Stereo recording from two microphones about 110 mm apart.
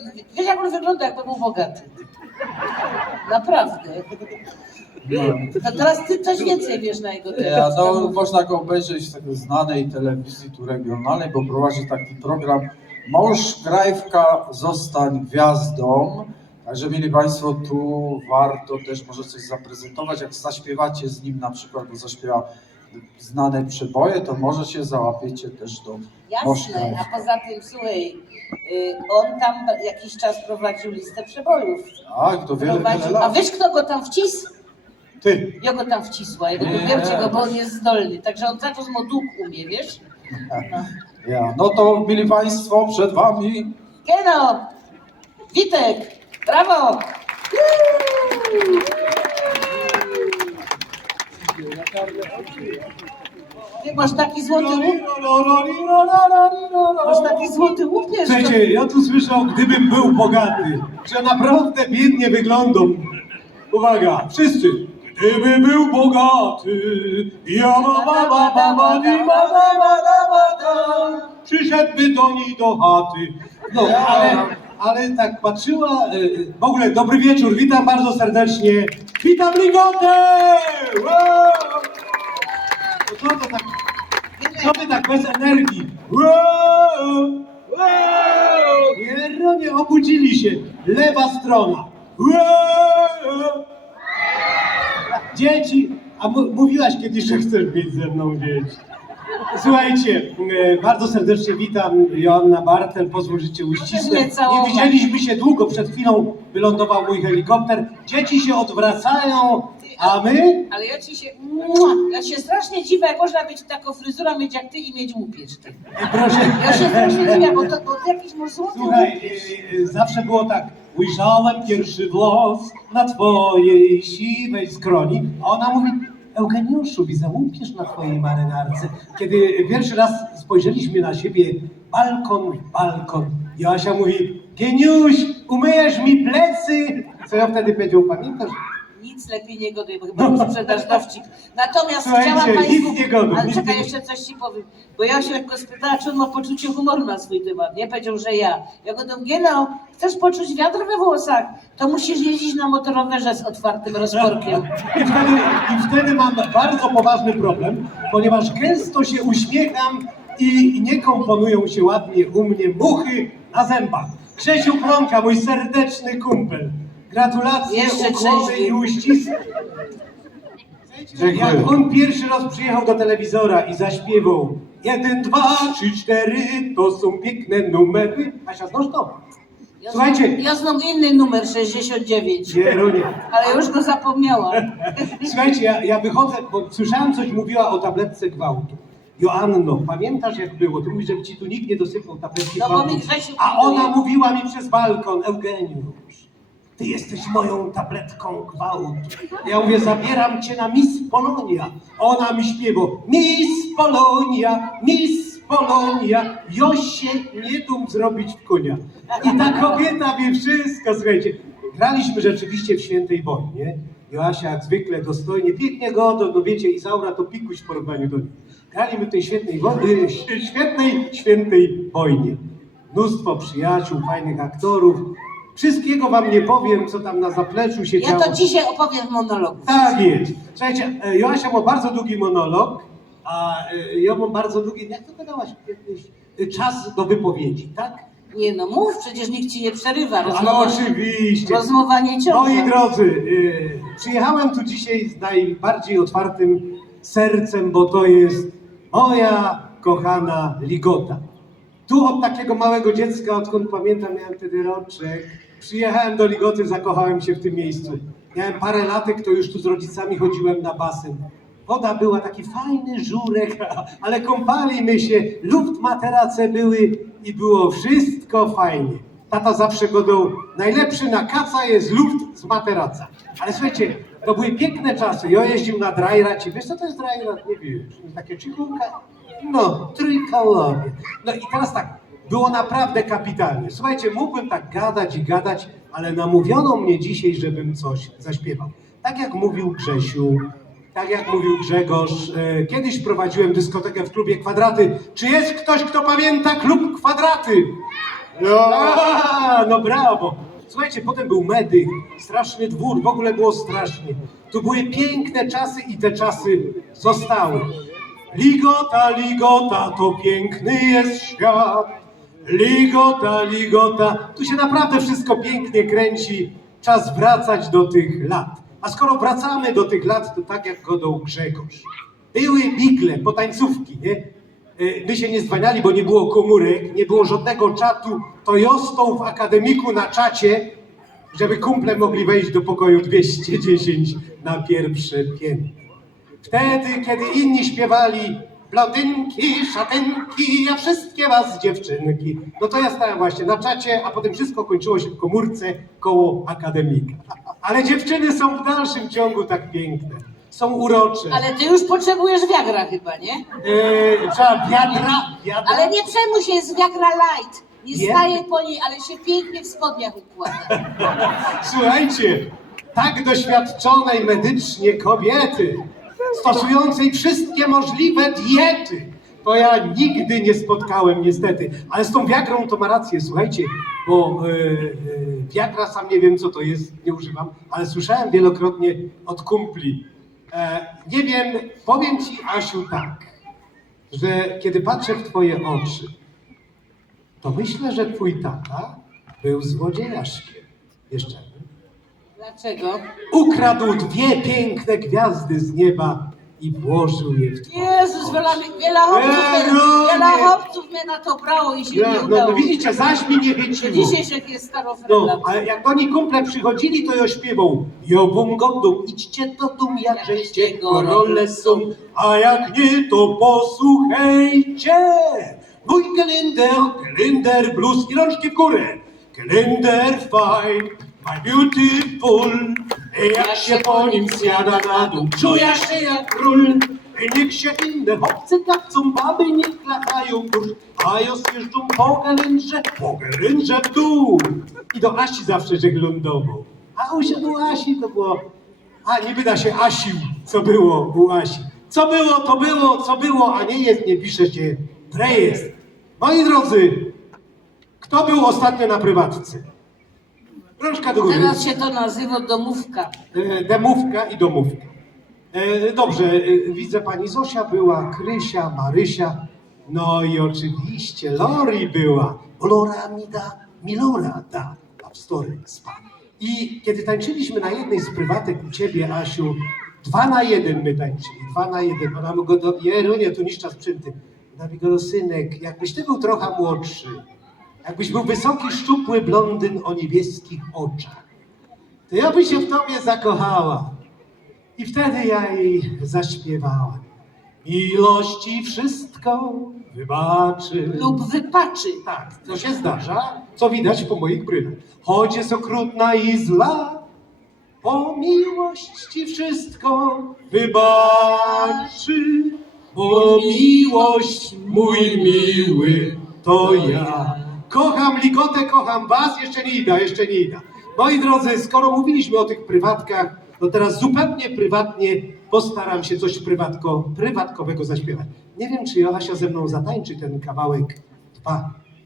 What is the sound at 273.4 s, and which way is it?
A man's voice, 30° left (ahead or behind).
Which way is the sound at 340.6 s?
30° left (ahead or behind).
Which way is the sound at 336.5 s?
30° left (ahead or behind).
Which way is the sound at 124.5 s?
30° left (ahead or behind).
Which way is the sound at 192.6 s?
30° left (ahead or behind).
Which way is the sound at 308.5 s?
30° left (ahead or behind).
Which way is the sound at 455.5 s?
40° left (ahead or behind).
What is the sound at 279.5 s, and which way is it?
A man's voice, 25° left (ahead or behind).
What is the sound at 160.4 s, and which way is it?
A man's voice, 30° left (ahead or behind).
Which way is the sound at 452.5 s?
35° left (ahead or behind).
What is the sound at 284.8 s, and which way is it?
A man's voice, 25° left (ahead or behind).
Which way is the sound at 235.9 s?
25° left (ahead or behind).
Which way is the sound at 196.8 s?
30° left (ahead or behind).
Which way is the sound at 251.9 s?
25° left (ahead or behind).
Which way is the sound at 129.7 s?
30° left (ahead or behind).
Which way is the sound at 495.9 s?
45° left (ahead or behind).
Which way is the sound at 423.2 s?
40° left (ahead or behind).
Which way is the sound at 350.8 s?
30° left (ahead or behind).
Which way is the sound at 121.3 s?
30° left (ahead or behind).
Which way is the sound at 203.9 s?
30° left (ahead or behind).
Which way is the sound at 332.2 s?
30° left (ahead or behind).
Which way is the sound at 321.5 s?
5° left (ahead or behind).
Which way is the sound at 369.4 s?
35° left (ahead or behind).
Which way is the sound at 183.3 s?
30° left (ahead or behind).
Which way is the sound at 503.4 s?
35° left (ahead or behind).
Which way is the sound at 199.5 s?
30° left (ahead or behind).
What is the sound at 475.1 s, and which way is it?
A woman's voice, 35° left (ahead or behind).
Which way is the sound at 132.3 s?
5° right (ahead or behind).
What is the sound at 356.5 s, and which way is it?
A woman's voice, 30° left (ahead or behind).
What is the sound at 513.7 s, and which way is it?
A man's voice, 45° left (ahead or behind).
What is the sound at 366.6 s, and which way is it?
A woman's voice, 30° left (ahead or behind).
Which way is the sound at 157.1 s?
35° left (ahead or behind).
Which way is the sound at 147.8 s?
35° left (ahead or behind).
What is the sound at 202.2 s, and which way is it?
A man's voice, 25° left (ahead or behind).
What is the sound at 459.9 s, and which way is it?
A man's voice, 35° left (ahead or behind).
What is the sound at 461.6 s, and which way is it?
A man's voice, 35° left (ahead or behind).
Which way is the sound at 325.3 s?
30° left (ahead or behind).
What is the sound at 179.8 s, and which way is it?
Male singing, 30° left (ahead or behind).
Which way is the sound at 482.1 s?
30° left (ahead or behind).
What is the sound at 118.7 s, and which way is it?
A man's voice, 30° left (ahead or behind).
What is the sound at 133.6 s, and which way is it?
A man's voice, 30° left (ahead or behind).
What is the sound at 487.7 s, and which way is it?
A woman's voice, 35° left (ahead or behind).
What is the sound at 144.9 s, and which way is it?
A man's voice, 30° left (ahead or behind).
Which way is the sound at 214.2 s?
30° left (ahead or behind).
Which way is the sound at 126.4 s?
25° left (ahead or behind).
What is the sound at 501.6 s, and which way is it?
A man's voice, 35° left (ahead or behind).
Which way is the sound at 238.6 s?
30° left (ahead or behind).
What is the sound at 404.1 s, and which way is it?
Speech, 30° left (ahead or behind).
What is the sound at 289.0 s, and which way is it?
A man's voice, 25° left (ahead or behind).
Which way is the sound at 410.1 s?
35° left (ahead or behind).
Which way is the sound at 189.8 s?
30° left (ahead or behind).